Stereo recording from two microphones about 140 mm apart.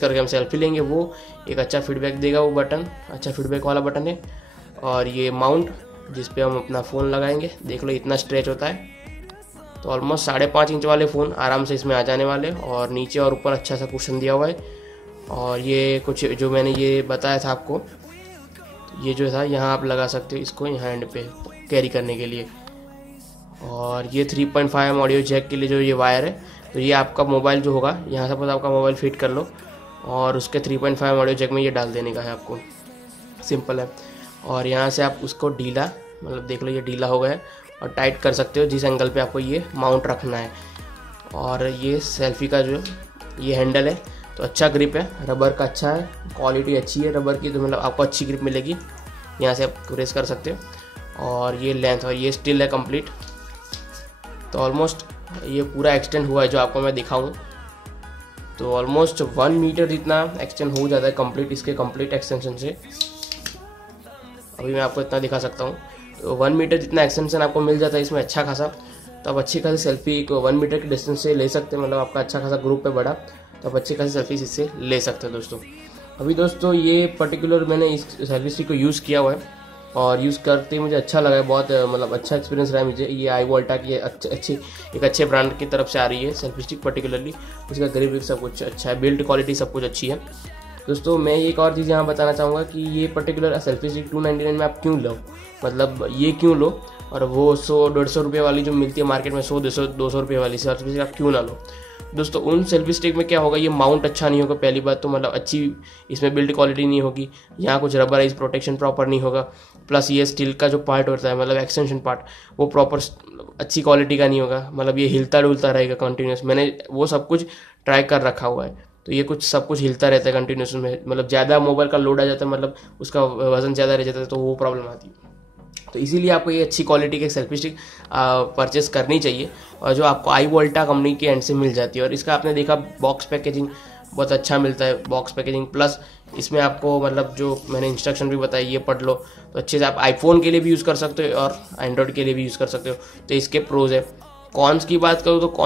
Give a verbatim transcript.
करके हम सेल्फी लेंगे, वो एक अच्छा फीडबैक देगा। वो बटन अच्छा फीडबैक वाला बटन है। और ये माउंट जिस पे हम अपना फ़ोन लगाएंगे, देख लो इतना स्ट्रेच होता है। तो ऑलमोस्ट साढ़े पाँच इंच वाले फ़ोन आराम से इसमें आ जाने वाले। और नीचे और ऊपर अच्छा सा कुशन दिया हुआ है। और ये कुछ जो मैंने ये बताया था आपको, ये जो था यहाँ आप लगा सकते हो इसको यहाँ हैंड पे कैरी करने के लिए। और ये three point five M audio Jack के लिए जो ये वायर है, तो ये आपका मोबाइल जो होगा, यहाँ सपोज आपका मोबाइल फिट कर लो और उसके three point five audio Jack में ये डाल देने का है आपको, सिंपल है। और यहाँ से आप उसको ढीला, मतलब देख लो ये ढीला हो गया है, और टाइट कर सकते हो जिस एंगल पे आपको ये माउंट रखना है। और ये सेल्फी का जो ये हैंडल है, तो अच्छा ग्रिप है, रबर का अच्छा है, क्वालिटी अच्छी है रबर की, तो मतलब आपको अच्छी ग्रिप मिलेगी। यहाँ से आप प्रेस कर सकते हो। और ये लेंथ और ये स्टिल है कंप्लीट। तो ऑलमोस्ट ये पूरा एक्सटेंड हुआ है जो आपको मैं दिखाऊं, तो ऑलमोस्ट वन मीटर जितना एक्सटेंड हो जाता है कंप्लीट इसके कंप्लीट एक्सटेंशन से। अभी मैं आपको इतना दिखा सकता हूँ, तो वन मीटर जितना एक्सटेंशन आपको मिल जाता है इसमें अच्छा खासा। तो आप अच्छी खासी सेल्फी को वन मीटर के डिस्टेंस से ले सकते हैं, मतलब आपका अच्छा खासा ग्रुप है बड़ा, तो आप अच्छी खासी सेल्फी इससे ले सकते हैं दोस्तों। अभी दोस्तों ये पर्टिकुलर मैंने इस सेल्फी स्टिक को यूज़ किया हुआ है और यूज़ करते मुझे अच्छा लगा है, बहुत मतलब अच्छा एक्सपीरियंस रहा है मुझे। ये आई वोल्टा की अच्छी अच्छी एक अच्छे ब्रांड की तरफ से आ रही है सेल्फी स्टिक पर्टिकुलरली, उसका ग्रिप सब कुछ अच्छा है, बिल्ड क्वालिटी सब कुछ अच्छी है दोस्तों। मैं एक और चीज़ यहाँ बताना चाहूँगा कि ये particular selfie stick to ninety nine में आप क्यों लो, मतलब ये क्यों लो, और वो सौ डेढ़ सौ रुपये वाली जो मिलती है मार्केट में, सौ दो सौ दो सौ रुपये वाली सेल्फी स्टिक आप क्यों ना लो दोस्तों। उन सेल्फी स्टिक में क्या होगा, ये माउंट अच्छा नहीं होगा पहली बात तो, मतलब अच्छी इसमें बिल्ड क्वालिटी नहीं होगी, यहाँ कुछ रबराइज प्रोटेक्शन प्रॉपर नहीं होगा, प्लस ये स्टील का जो पार्ट होता है मतलब एक्सटेंशन पार्ट, वो प्रॉपर अच्छी क्वालिटी का नहीं होगा, मतलब ये हिलता डुलता रहेगा कंटिन्यूस। मैंने वो सब कुछ ट्राई कर रखा हुआ है, तो ये कुछ सब कुछ हिलता रहता है कंटिन्यूस में, मतलब ज़्यादा मोबाइल का लोड आ जाता है, मतलब उसका वजन ज़्यादा रह जाता है, तो वो प्रॉब्लम आती है। तो इसीलिए आपको ये अच्छी क्वालिटी के सेल्फी स्टिक परचेस करनी चाहिए, और जो आपको आई वोल्टा कंपनी के एंड से मिल जाती है। और इसका आपने देखा बॉक्स पैकेजिंग बहुत अच्छा मिलता है, बॉक्स पैकेजिंग प्लस इसमें आपको मतलब जो मैंने इंस्ट्रक्शन भी बताई ये पढ़ लो, तो अच्छे से आप आईफोन के लिए भी यूज़ कर सकते हो और एंड्रॉयड के लिए भी यूज़ कर सकते हो। तो इसके प्रोज है। कॉन्स की बात करूँ तो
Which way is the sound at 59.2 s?
15° right (ahead or behind).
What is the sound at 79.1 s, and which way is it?
Speech, centre (ahead or behind).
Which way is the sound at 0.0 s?
Centre (ahead or behind).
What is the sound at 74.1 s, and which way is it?
Speech, 10° right (ahead or behind).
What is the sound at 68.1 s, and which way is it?
Speech, centre (ahead or behind).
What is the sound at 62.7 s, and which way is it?
Speech, 5° right (ahead or behind).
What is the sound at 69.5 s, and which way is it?
Speech, 20° right (ahead or behind).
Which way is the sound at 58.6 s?
Centre (ahead or behind).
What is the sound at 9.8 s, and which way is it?
Speech, centre (ahead or behind).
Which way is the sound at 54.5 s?
Centre (ahead or behind).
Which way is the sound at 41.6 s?
5° right (ahead or behind).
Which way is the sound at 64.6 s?
Centre (ahead or behind).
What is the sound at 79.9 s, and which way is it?
Speech, 25° right (ahead or behind).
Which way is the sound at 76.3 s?
30° right (ahead or behind).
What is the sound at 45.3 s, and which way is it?
Speech, 25° right (ahead or behind).